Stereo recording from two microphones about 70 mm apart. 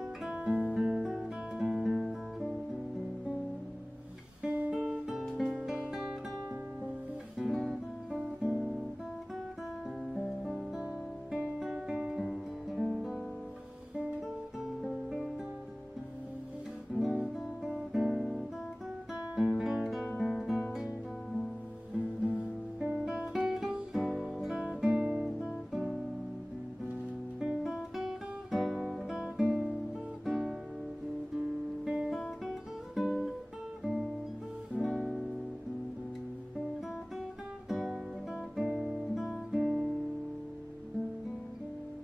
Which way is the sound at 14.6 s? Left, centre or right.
Centre.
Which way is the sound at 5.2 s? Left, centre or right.
Centre.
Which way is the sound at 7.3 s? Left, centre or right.
Centre.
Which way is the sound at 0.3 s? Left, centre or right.
Centre.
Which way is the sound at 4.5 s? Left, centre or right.
Centre.